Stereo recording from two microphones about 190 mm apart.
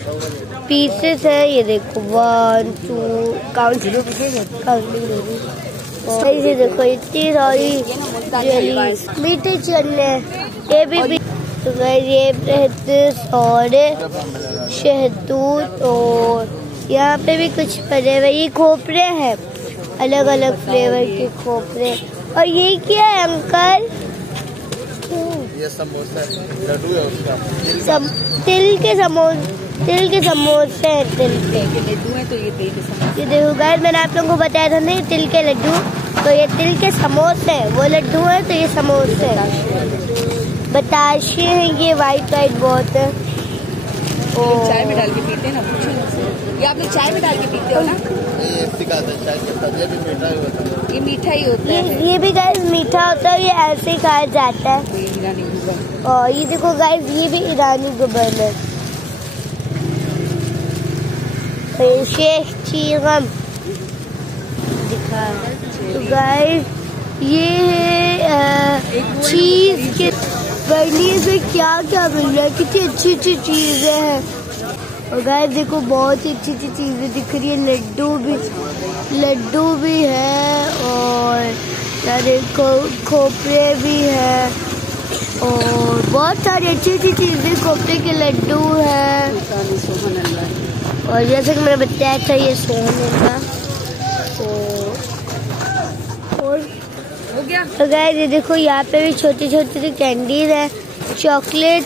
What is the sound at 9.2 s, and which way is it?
Speech, 15° left (ahead or behind).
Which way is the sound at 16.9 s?
Centre (ahead or behind).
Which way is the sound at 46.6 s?
45° left (ahead or behind).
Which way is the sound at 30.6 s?
5° left (ahead or behind).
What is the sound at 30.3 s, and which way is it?
Speech, 15° right (ahead or behind).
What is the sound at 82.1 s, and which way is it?
Speech, 15° left (ahead or behind).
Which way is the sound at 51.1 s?
45° left (ahead or behind).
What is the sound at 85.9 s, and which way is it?
Speech, 10° left (ahead or behind).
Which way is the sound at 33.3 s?
5° left (ahead or behind).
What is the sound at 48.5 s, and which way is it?
Speech, 45° right (ahead or behind).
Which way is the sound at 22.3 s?
10° left (ahead or behind).